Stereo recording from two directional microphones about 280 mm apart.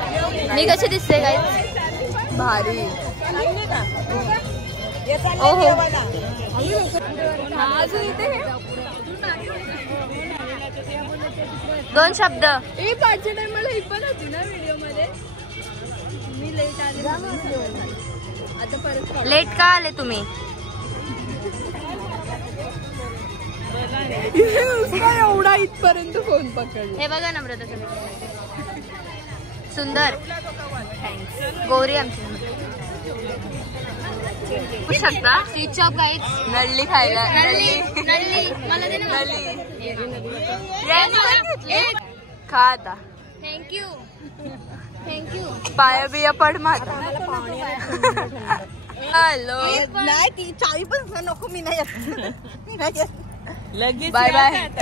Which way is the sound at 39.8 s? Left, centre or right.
Right.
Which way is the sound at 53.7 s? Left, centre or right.
Centre.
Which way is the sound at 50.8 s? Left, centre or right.
Centre.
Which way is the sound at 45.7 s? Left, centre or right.
Centre.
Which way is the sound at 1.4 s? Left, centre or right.
Left.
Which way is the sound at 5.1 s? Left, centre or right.
Left.